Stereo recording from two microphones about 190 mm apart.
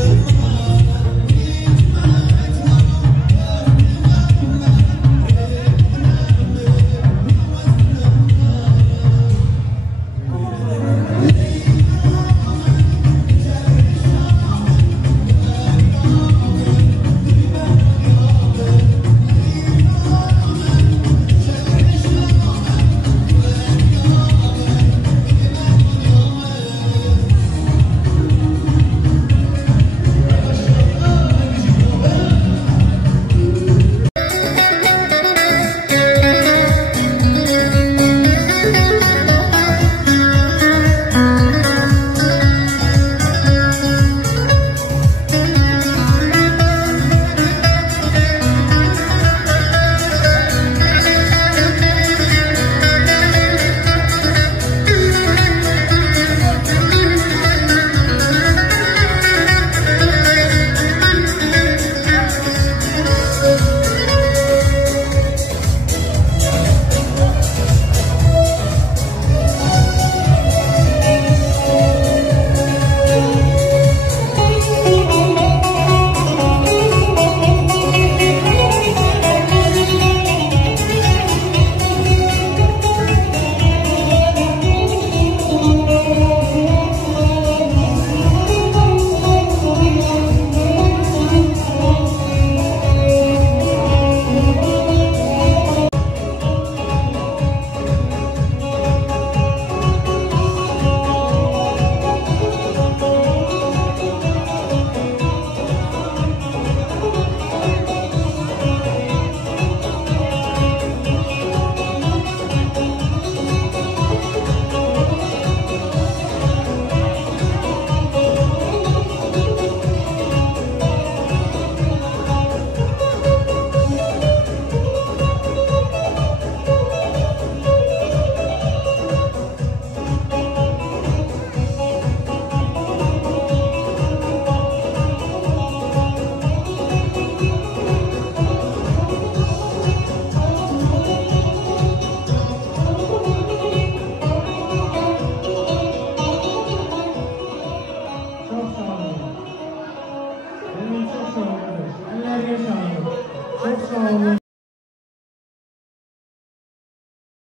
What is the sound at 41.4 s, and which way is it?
Music, 10° right (ahead or behind).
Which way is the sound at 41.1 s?
10° left (ahead or behind).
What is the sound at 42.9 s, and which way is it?
Music, 45° right (ahead or behind).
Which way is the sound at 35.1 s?
55° left (ahead or behind).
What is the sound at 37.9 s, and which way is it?
Music, 25° left (ahead or behind).